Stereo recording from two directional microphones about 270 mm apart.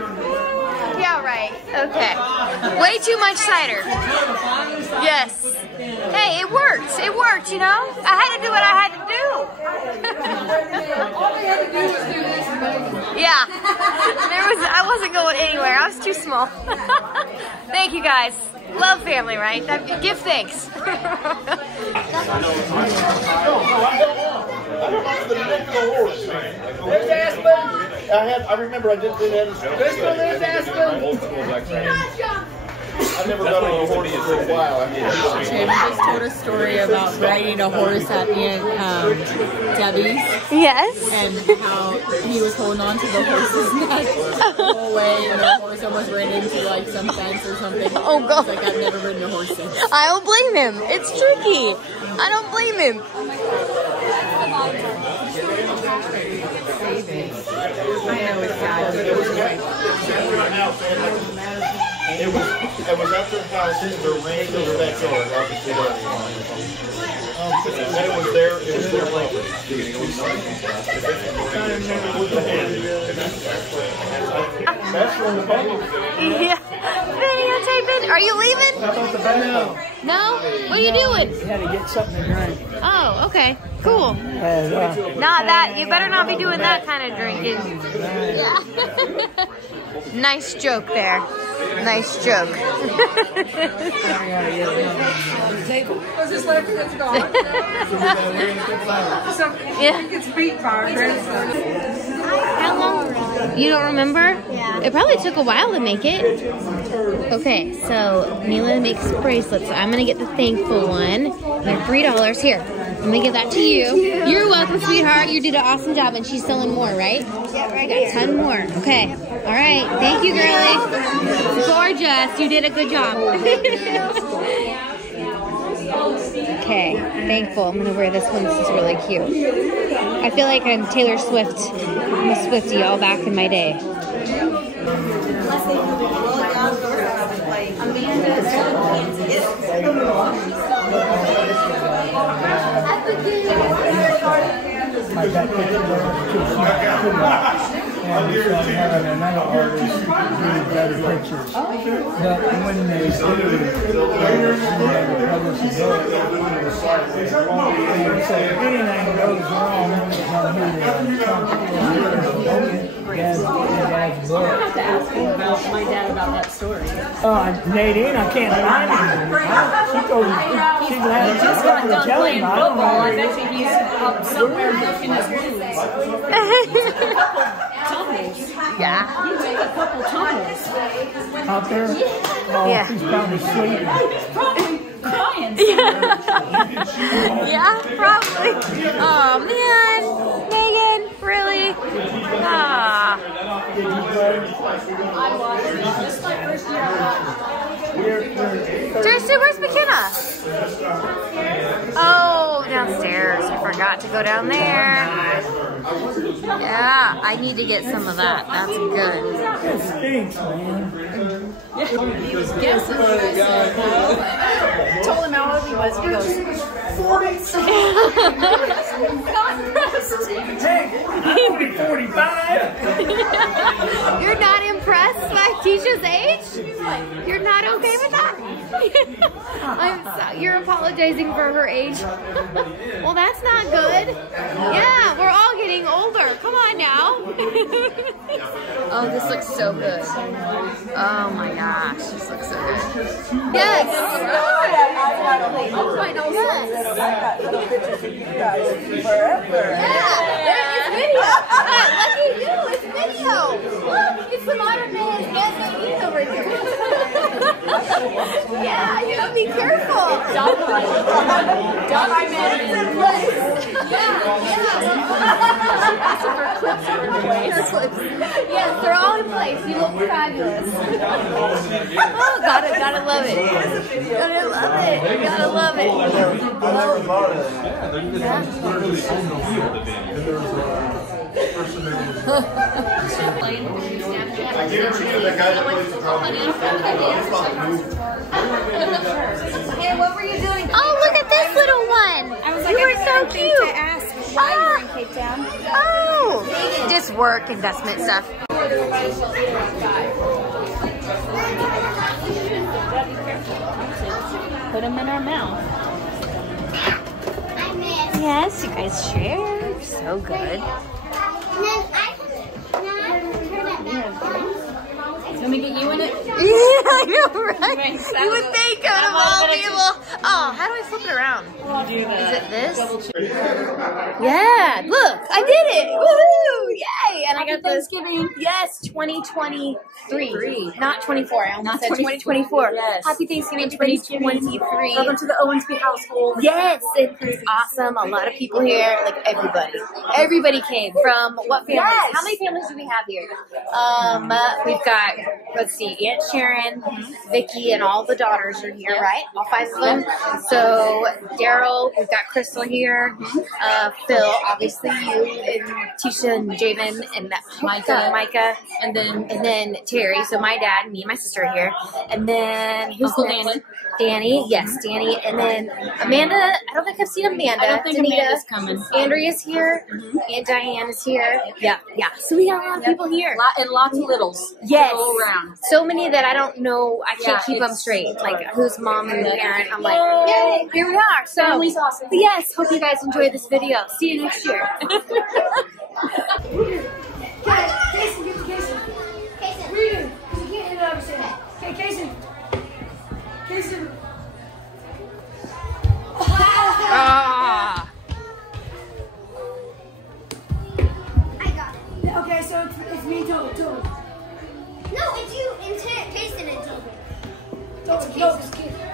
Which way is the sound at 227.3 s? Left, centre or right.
Right.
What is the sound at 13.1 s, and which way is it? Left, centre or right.
A woman's voice, centre.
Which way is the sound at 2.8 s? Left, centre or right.
Centre.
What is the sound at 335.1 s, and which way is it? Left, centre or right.
Speech, centre.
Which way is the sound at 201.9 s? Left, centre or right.
Centre.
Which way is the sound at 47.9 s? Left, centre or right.
Centre.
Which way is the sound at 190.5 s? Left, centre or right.
Centre.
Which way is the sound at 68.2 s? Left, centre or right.
Centre.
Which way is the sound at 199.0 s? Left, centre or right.
Centre.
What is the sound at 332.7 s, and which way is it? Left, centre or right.
Speech, centre.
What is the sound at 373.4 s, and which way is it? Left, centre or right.
A woman's voice, centre.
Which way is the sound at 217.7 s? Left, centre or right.
Centre.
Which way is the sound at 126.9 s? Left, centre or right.
Centre.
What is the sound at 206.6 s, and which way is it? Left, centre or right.
A woman's voice, centre.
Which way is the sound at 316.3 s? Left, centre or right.
Centre.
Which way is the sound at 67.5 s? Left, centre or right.
Centre.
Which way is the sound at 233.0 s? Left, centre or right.
Right.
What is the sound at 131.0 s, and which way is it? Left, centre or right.
A woman's voice, centre.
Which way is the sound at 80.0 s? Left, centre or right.
Centre.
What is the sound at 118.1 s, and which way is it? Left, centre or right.
A woman's voice, centre.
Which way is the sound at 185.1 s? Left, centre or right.
Centre.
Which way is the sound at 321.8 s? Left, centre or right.
Right.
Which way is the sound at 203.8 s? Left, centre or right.
Centre.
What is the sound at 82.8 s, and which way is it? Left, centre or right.
A woman's voice, right.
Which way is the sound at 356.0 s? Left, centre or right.
Centre.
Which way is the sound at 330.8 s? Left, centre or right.
Centre.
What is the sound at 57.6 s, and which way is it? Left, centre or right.
Chatter, centre.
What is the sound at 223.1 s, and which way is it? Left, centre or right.
A woman's voice, centre.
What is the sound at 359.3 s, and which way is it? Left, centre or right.
A woman's voice, centre.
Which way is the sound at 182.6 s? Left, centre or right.
Centre.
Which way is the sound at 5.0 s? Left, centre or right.
Centre.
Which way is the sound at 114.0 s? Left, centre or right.
Centre.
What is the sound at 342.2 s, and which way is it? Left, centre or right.
A woman's voice, centre.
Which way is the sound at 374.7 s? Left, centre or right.
Centre.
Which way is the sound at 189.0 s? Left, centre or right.
Centre.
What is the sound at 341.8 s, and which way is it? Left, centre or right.
A woman's voice, centre.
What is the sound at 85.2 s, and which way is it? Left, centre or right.
A man's voice, centre.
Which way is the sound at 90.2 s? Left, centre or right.
Centre.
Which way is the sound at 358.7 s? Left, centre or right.
Centre.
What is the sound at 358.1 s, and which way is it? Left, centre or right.
A woman's voice, centre.